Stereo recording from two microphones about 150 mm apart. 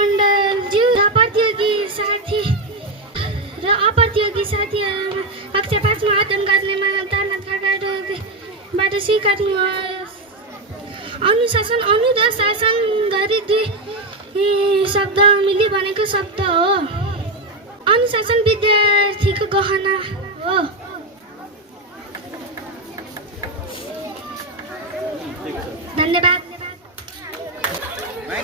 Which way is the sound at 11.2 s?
35° right (ahead or behind).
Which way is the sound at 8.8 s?
35° right (ahead or behind).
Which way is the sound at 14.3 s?
35° right (ahead or behind).